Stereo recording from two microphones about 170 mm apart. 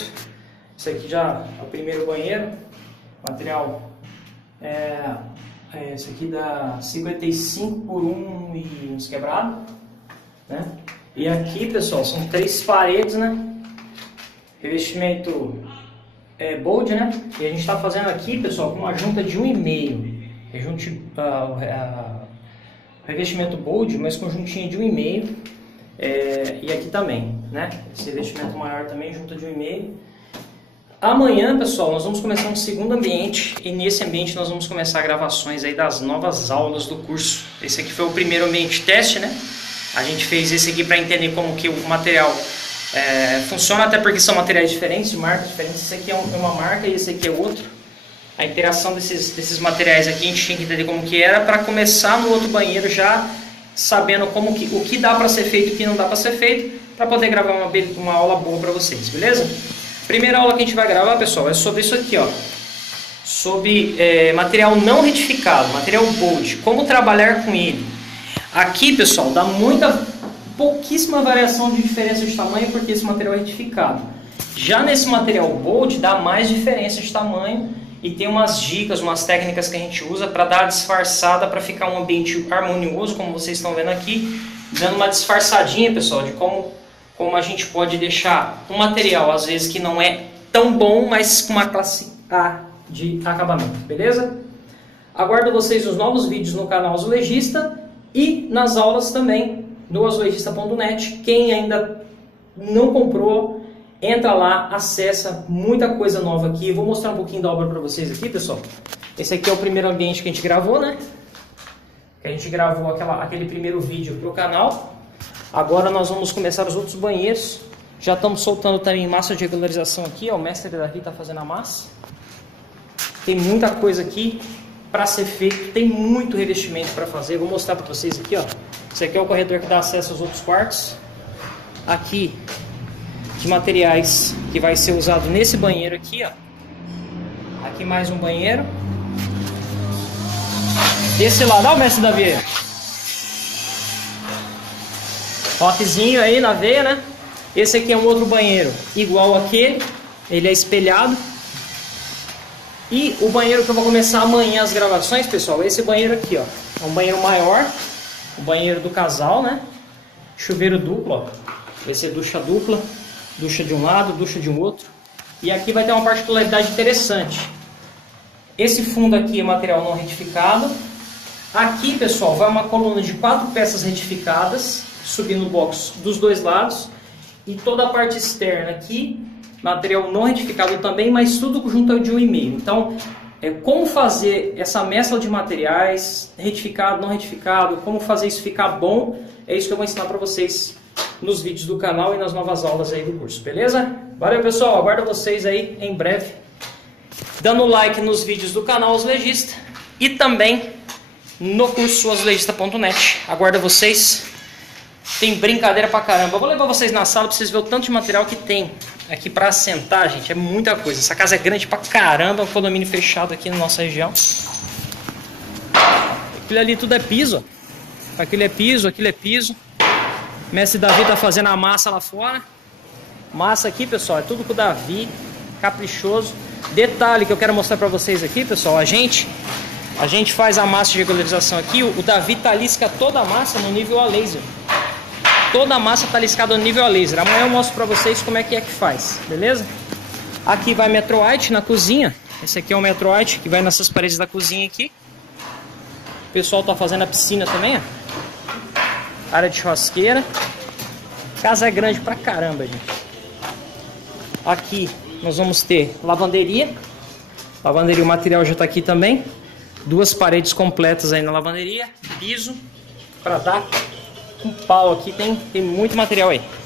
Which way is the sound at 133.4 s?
45° left (ahead or behind).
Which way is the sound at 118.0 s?
30° left (ahead or behind).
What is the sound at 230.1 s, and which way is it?
Speech, 15° left (ahead or behind).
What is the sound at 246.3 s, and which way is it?
Speech, 45° left (ahead or behind).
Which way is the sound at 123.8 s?
5° right (ahead or behind).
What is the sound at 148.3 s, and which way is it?
Speech, 65° left (ahead or behind).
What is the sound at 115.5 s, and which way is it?
Speech, 10° left (ahead or behind).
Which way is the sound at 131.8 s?
50° left (ahead or behind).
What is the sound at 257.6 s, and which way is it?
Speech, 50° left (ahead or behind).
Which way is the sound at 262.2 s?
Centre (ahead or behind).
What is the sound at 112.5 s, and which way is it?
Speech, 10° left (ahead or behind).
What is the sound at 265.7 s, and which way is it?
Speech, 10° left (ahead or behind).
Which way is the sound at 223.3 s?
15° left (ahead or behind).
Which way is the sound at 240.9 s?
60° left (ahead or behind).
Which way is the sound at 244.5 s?
65° left (ahead or behind).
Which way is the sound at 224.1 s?
5° left (ahead or behind).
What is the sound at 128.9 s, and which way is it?
Speech, 60° left (ahead or behind).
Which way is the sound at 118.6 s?
55° left (ahead or behind).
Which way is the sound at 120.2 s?
20° left (ahead or behind).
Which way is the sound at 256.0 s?
20° left (ahead or behind).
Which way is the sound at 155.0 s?
Centre (ahead or behind).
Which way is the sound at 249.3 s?
25° left (ahead or behind).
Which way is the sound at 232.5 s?
40° left (ahead or behind).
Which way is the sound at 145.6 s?
Centre (ahead or behind).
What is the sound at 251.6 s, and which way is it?
Speech, 5° left (ahead or behind).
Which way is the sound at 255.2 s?
60° left (ahead or behind).